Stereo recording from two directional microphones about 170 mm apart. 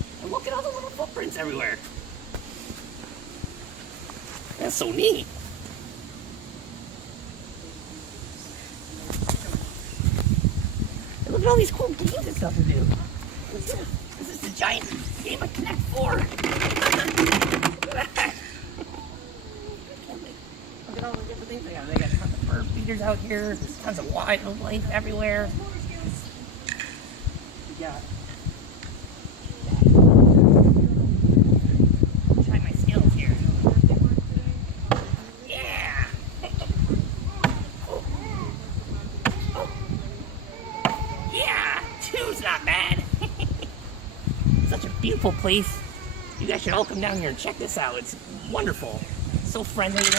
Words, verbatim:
And look at all the little footprints everywhere. That's so neat. And look at all these cool games and stuff to do. This is the giant game of Connect Four. Look at that. Look at all the different things they got. They got tons of bird feeders out here. There's tons of wildlife everywhere. We got. Try my skills here. Yeah. Oh. Oh. Yeah. Two's not bad. Such a beautiful place. You guys should all come down here and check this out. It's wonderful. So friendly.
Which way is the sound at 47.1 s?
30° left (ahead or behind).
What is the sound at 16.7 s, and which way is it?
Typewriter, centre (ahead or behind).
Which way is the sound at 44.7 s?
40° left (ahead or behind).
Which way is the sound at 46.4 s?
50° left (ahead or behind).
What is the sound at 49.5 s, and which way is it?
Speech, 30° left (ahead or behind).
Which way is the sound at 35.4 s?
10° right (ahead or behind).